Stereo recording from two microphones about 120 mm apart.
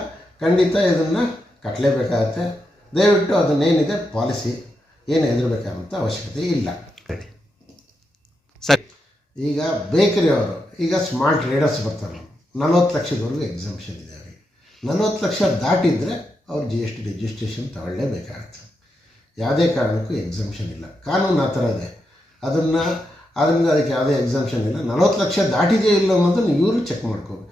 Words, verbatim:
ಖಂಡಿತ ಇದನ್ನು ಕಟ್ಟಲೇಬೇಕಾಗತ್ತೆ. ದಯವಿಟ್ಟು ಅದನ್ನೇನಿದೆ ಪಾಲಿಸಿ, ಏನು ಹೆದರಬೇಕಾದಂಥ ಅವಶ್ಯಕತೆ ಇಲ್ಲ. ಸರಿ, ಈಗ ಬೇಕರಿಯವರು ಈಗ ಸ್ಮಾರ್ಟ್ ಟ್ರೇಡರ್ಸ್ ಬರ್ತಾರೆ, ನಲ್ವತ್ತು ಲಕ್ಷದವರೆಗೂ ಎಕ್ಸಂಪ್ಷನ್ ಇದೆ ಅವರಿಗೆ. ನಲ್ವತ್ತು ಲಕ್ಷ ದಾಟಿದರೆ ಅವ್ರು ಜಿ ಎಸ್ ಟಿ ರಿಜಿಸ್ಟ್ರೇಷನ್ ತಗೊಳ್ಳೇಬೇಕಾಗತ್ತೆ. ಯಾವುದೇ ಕಾರಣಕ್ಕೂ ಎಕ್ಸಂಪ್ಷನ್ ಇಲ್ಲ. ಕಾನೂನು ಆ ಥರ ಇದೆ. ಅದನ್ನು ಅದರಿಂದ ಅದಕ್ಕೆ ಯಾವುದೇ ಎಕ್ಸಂಪ್ಷನ್ ಇಲ್ಲ. ನಲ್ವತ್ತು ಲಕ್ಷ ದಾಟಿದೆಯೋ ಇಲ್ಲ ಅನ್ನೋದನ್ನು ಇವರು ಚೆಕ್ ಮಾಡ್ಕೋಬೇಕು.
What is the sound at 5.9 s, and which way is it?
A man's voice, centre (ahead or behind).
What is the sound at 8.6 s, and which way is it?
A man's voice, 5° left (ahead or behind).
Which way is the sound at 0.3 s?
5° left (ahead or behind).